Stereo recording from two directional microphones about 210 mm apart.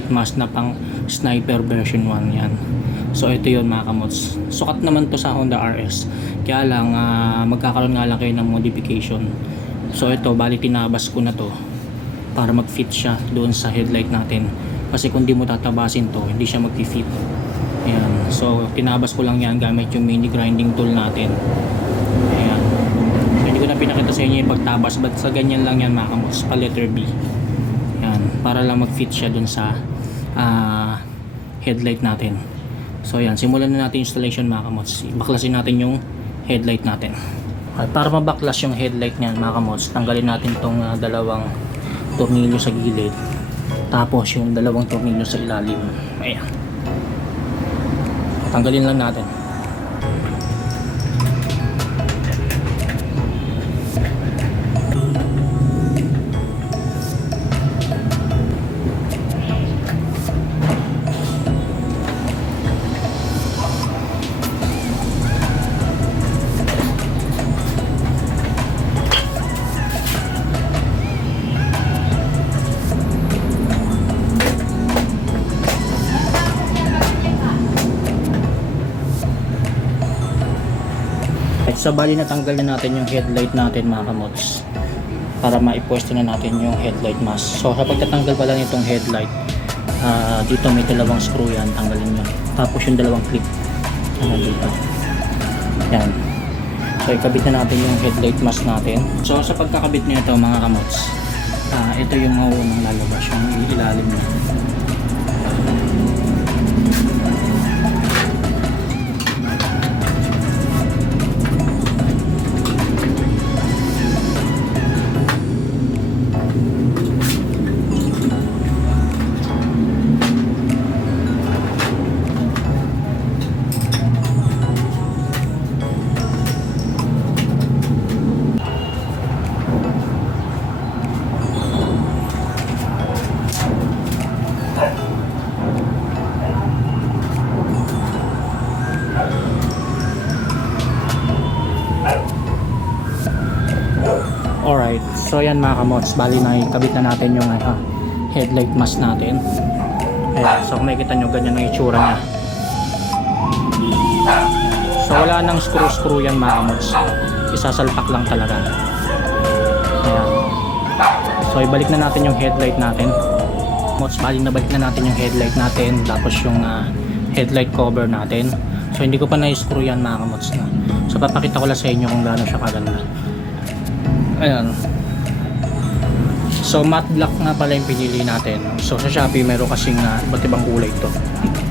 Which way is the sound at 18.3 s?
40° left (ahead or behind).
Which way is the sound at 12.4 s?
40° left (ahead or behind).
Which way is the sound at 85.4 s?
5° left (ahead or behind).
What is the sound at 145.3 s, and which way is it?
Speech, 10° left (ahead or behind).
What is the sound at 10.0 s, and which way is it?
Speech, 40° left (ahead or behind).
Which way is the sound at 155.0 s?
10° left (ahead or behind).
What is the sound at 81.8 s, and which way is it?
Speech, 10° left (ahead or behind).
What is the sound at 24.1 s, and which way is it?
Speech, 40° left (ahead or behind).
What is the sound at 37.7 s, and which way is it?
Speech, 10° left (ahead or behind).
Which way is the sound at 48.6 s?
25° left (ahead or behind).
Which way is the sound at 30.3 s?
45° left (ahead or behind).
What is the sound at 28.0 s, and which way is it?
Speech, 40° left (ahead or behind).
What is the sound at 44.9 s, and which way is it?
Speech, centre (ahead or behind).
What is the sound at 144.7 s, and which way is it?
Vehicle, 20° left (ahead or behind).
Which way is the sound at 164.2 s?
Centre (ahead or behind).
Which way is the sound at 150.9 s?
5° left (ahead or behind).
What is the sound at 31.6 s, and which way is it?
Speech, 40° left (ahead or behind).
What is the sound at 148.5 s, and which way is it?
Speech, 20° left (ahead or behind).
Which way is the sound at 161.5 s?
10° left (ahead or behind).